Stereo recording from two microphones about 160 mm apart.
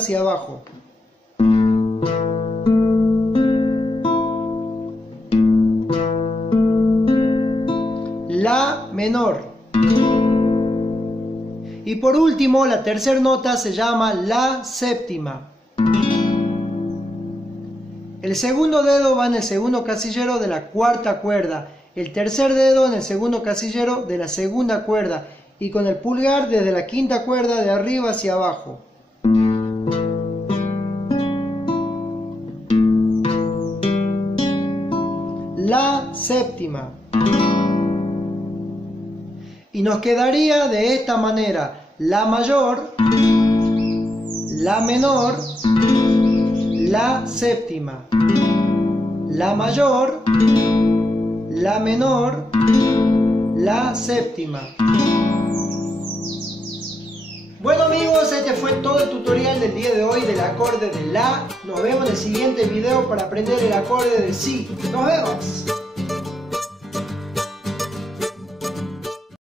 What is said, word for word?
hacia abajo. La menor. Y por último, la tercera nota se llama la séptima. El segundo dedo va en el segundo casillero de la cuarta cuerda, el tercer dedo en el segundo casillero de la segunda cuerda y con el pulgar desde la quinta cuerda de arriba hacia abajo. La séptima. Y nos quedaría de esta manera: la mayor, la menor, la séptima, la mayor, la menor, la séptima. Bueno amigos, este fue todo el tutorial del día de hoy del acorde de La. Nos vemos en el siguiente video para aprender el acorde de Si. ¡Nos vemos!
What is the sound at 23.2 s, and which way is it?
Speech, centre (ahead or behind).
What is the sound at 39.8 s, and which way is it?
Speech, centre (ahead or behind).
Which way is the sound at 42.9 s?
25° left (ahead or behind).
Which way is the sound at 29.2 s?
35° left (ahead or behind).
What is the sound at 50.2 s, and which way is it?
Guitar, 30° left (ahead or behind).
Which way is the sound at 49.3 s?
5° right (ahead or behind).